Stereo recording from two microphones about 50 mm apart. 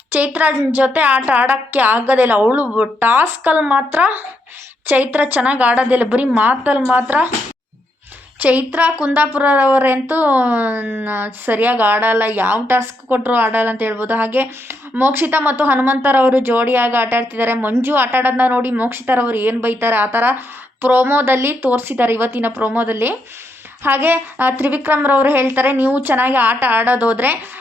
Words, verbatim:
ಚೈತ್ರನ ಜೊತೆ ಆಟ ಆಡೋಕ್ಕೆ ಆಗೋದಿಲ್ಲ. ಅವಳು ಟಾಸ್ಕಲ್ಲಿ ಮಾತ್ರ ಚೈತ್ರ ಚೆನ್ನಾಗಿ ಆಡೋದಿಲ್ಲ, ಬರೀ ಮಾತಲ್ಲಿ ಮಾತ್ರ. ಚೈತ್ರ ಕುಂದಾಪುರದವರಂತೂ ಸರಿಯಾಗಿ ಆಡೋಲ್ಲ, ಯಾವ ಟಾಸ್ಕ್ ಕೊಟ್ಟರು ಆಡೋಲ್ಲ ಅಂತ ಹೇಳ್ಬೋದು. ಹಾಗೆ ಮೋಕ್ಷಿತಾ ಮತ್ತು ಹನುಮಂತರವರು ಜೋಡಿಯಾಗಿ ಆಟ ಆಡ್ತಿದ್ದಾರೆ. ಮಂಜು ಆಟ ಆಡೋದನ್ನ ನೋಡಿ ಮೋಕ್ಷಿತಾರವರು ಏನು ಬೈತಾರೆ ಆ ಥರ ಪ್ರೋಮೋದಲ್ಲಿ ತೋರಿಸಿದ್ದಾರೆ, ಇವತ್ತಿನ ಪ್ರೋಮೋದಲ್ಲಿ. ಹಾಗೆ ತ್ರಿವಿಕ್ರಮ್ರವರು ಹೇಳ್ತಾರೆ, ನೀವು ಚೆನ್ನಾಗಿ ಆಟ ಆಡೋದೋದ್ರೆ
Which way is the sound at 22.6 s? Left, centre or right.
Right.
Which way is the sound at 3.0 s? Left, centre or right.
Right.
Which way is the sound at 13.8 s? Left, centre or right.
Right.